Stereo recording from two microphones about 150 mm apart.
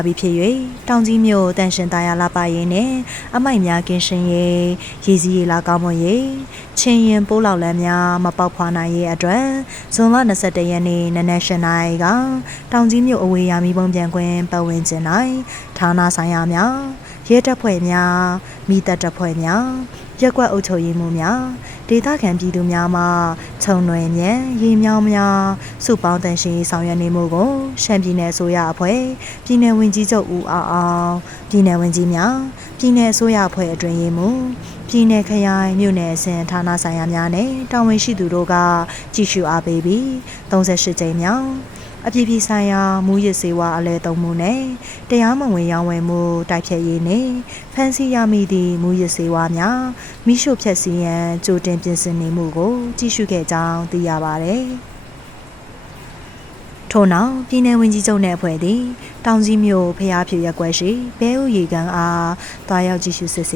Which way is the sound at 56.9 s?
5° left (ahead or behind).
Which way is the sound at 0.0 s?
10° left (ahead or behind).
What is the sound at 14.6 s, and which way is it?
A woman's voice, 20° left (ahead or behind).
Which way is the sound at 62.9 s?
15° right (ahead or behind).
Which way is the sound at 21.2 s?
15° left (ahead or behind).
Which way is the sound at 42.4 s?
10° left (ahead or behind).